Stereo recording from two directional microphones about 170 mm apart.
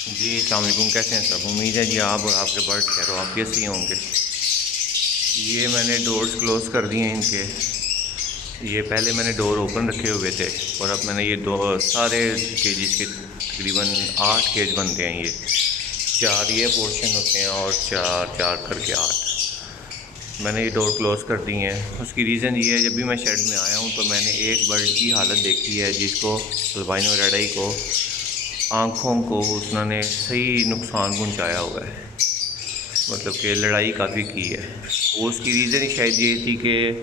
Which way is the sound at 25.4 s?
15° right (ahead or behind).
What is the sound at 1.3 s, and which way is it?
Speech, 15° left (ahead or behind).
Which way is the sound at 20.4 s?
10° right (ahead or behind).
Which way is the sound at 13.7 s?
5° right (ahead or behind).